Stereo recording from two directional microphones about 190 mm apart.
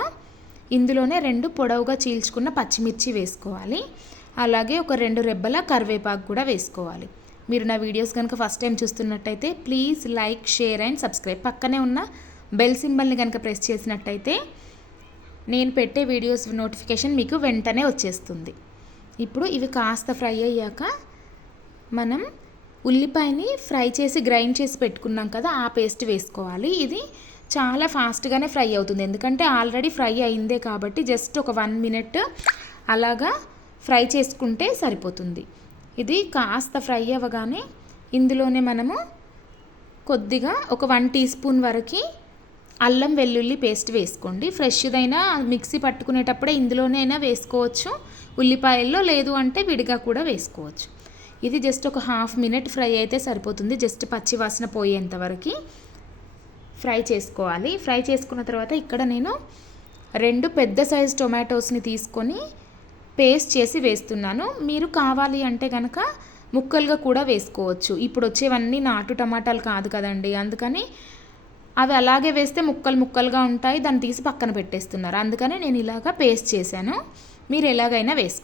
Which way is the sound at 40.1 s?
15° left (ahead or behind).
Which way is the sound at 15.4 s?
20° left (ahead or behind).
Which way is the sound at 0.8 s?
10° left (ahead or behind).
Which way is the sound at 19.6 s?
10° left (ahead or behind).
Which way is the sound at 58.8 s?
15° left (ahead or behind).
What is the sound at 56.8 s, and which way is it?
A woman's voice, 15° left (ahead or behind).